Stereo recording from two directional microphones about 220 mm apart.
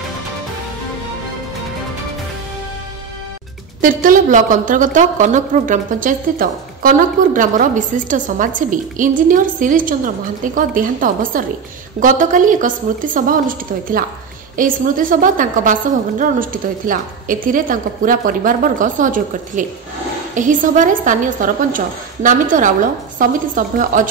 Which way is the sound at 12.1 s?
35° right (ahead or behind).